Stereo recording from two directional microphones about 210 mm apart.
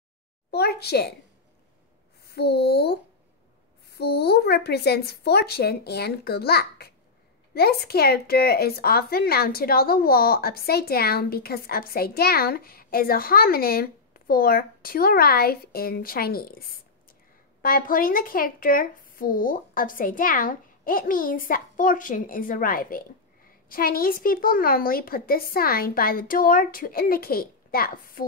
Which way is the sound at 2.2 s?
50° left (ahead or behind).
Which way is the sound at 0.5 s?
50° left (ahead or behind).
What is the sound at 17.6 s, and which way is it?
A woman's voice, 40° left (ahead or behind).